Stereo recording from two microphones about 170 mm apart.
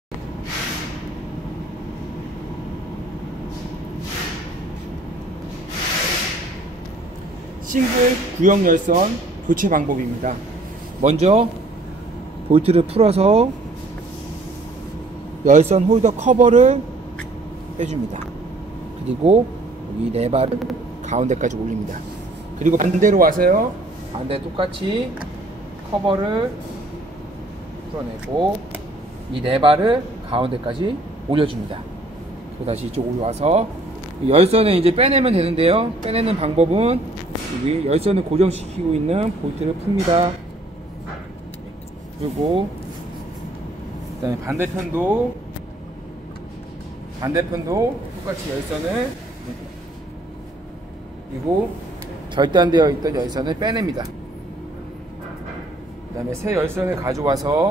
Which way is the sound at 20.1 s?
35° right (ahead or behind).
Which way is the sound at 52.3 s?
25° right (ahead or behind).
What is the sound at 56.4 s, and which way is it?
Speech, 15° right (ahead or behind).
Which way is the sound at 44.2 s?
15° right (ahead or behind).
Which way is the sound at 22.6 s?
50° right (ahead or behind).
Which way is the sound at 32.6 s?
40° right (ahead or behind).